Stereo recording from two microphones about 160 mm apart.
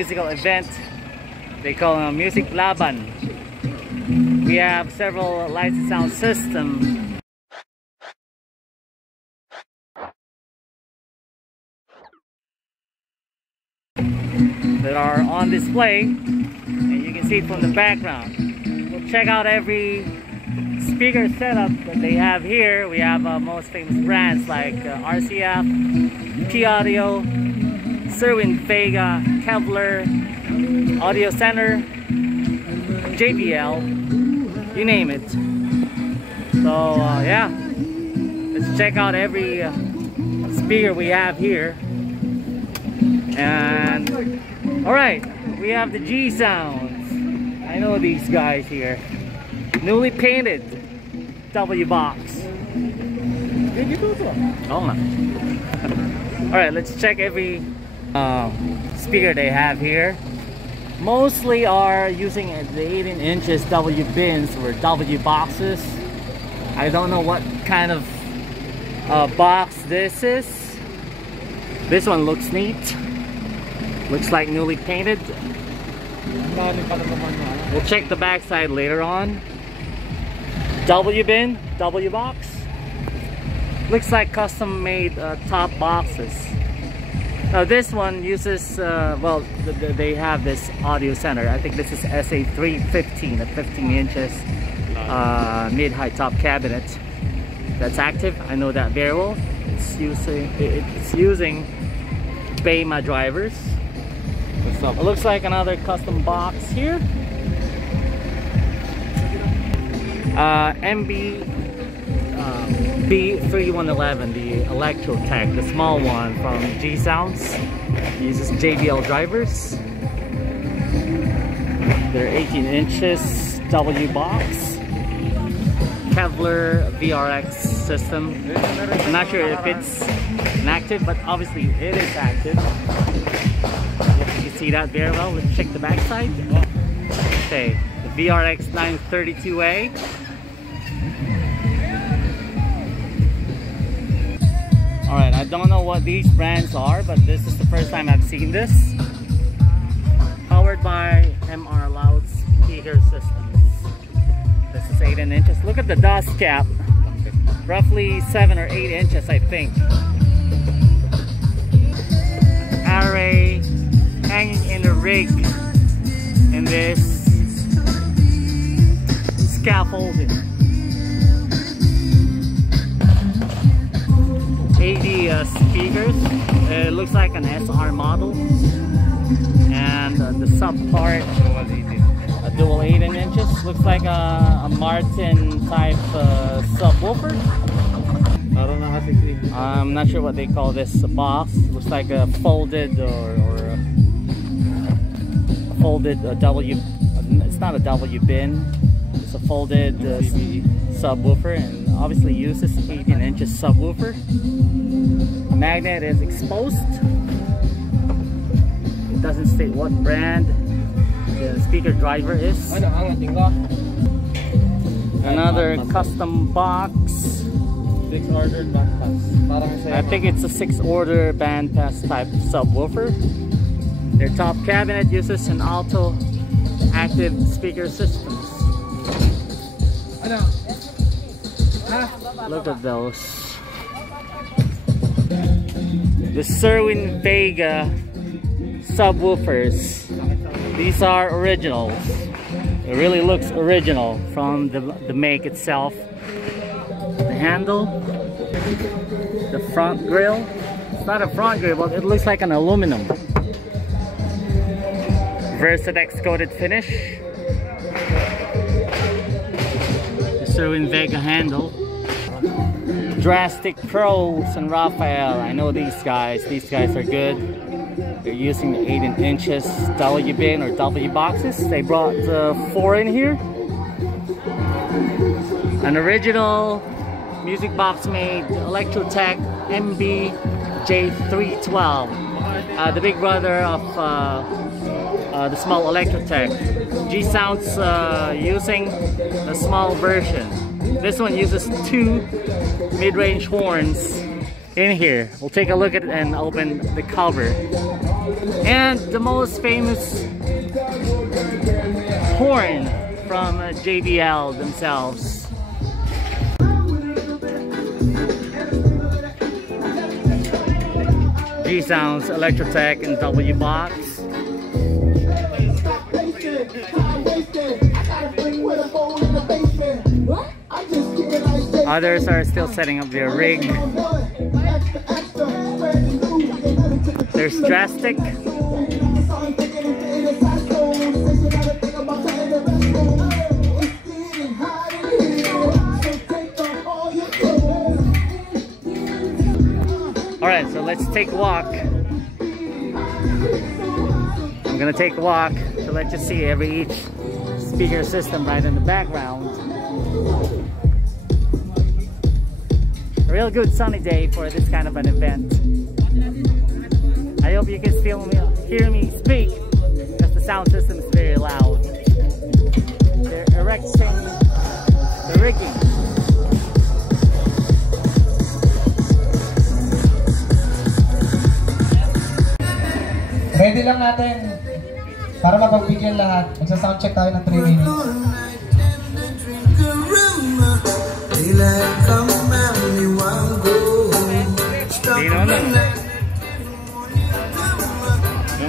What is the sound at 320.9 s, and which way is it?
Speech, 10° right (ahead or behind).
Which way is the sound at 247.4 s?
10° right (ahead or behind).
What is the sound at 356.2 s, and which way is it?
Music, 80° left.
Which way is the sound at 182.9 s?
Centre (ahead or behind).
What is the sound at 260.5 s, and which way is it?
Speech, centre (ahead or behind).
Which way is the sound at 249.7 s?
10° right (ahead or behind).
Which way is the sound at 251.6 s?
20° right (ahead or behind).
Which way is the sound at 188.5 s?
50° left (ahead or behind).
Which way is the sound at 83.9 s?
Centre (ahead or behind).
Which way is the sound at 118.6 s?
20° left (ahead or behind).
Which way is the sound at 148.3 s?
20° right (ahead or behind).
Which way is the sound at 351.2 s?
50° left (ahead or behind).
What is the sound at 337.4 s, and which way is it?
Music, 35° right (ahead or behind).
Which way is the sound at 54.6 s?
5° left (ahead or behind).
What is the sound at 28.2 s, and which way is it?
Speech, 5° left (ahead or behind).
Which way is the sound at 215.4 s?
5° right (ahead or behind).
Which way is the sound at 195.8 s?
10° right (ahead or behind).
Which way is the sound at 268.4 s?
5° right (ahead or behind).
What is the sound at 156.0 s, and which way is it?
Speech, 15° right (ahead or behind).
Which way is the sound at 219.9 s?
5° right (ahead or behind).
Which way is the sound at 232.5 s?
15° left (ahead or behind).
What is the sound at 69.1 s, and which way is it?
Speech, 25° right (ahead or behind).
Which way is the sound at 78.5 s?
5° left (ahead or behind).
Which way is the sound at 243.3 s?
35° right (ahead or behind).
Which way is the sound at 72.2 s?
30° right (ahead or behind).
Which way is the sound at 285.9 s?
Centre (ahead or behind).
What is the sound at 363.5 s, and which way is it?
Music, 25° right (ahead or behind).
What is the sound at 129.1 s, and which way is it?
Speech, 5° left (ahead or behind).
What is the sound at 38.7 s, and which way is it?
Speech, 5° right (ahead or behind).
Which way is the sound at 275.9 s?
Centre (ahead or behind).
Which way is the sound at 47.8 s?
20° left (ahead or behind).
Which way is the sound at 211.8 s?
5° right (ahead or behind).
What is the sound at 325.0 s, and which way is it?
Music, centre (ahead or behind).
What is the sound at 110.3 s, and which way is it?
Speech, 5° left (ahead or behind).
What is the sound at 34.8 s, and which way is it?
Speech, centre (ahead or behind).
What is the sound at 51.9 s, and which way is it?
Speech, 5° left (ahead or behind).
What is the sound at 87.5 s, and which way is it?
Speech, 5° right (ahead or behind).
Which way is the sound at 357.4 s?
10° right (ahead or behind).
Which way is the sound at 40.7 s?
Centre (ahead or behind).